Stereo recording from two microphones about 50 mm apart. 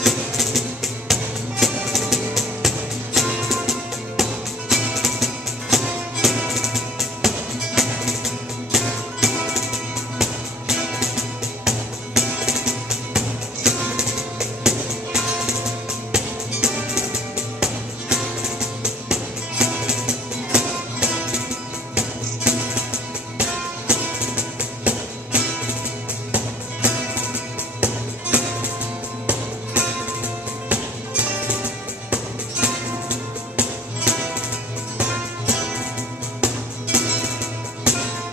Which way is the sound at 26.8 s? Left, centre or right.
Right.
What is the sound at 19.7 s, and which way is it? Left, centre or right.
Music, centre.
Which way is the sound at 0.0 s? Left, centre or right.
Centre.